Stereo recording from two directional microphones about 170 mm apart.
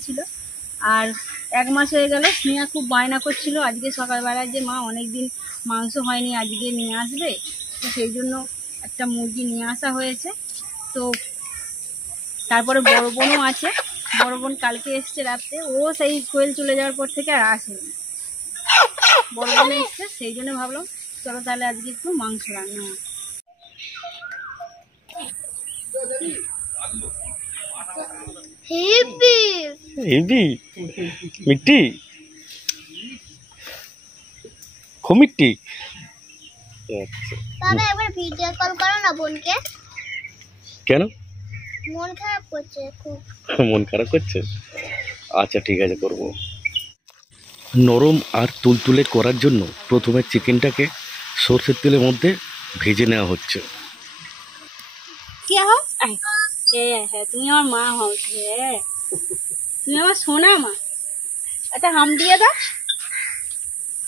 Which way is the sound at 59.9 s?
15° left (ahead or behind).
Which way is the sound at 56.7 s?
10° left (ahead or behind).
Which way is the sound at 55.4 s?
10° left (ahead or behind).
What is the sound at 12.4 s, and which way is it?
Speech, 5° left (ahead or behind).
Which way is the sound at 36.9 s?
Centre (ahead or behind).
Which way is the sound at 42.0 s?
5° left (ahead or behind).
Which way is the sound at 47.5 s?
5° left (ahead or behind).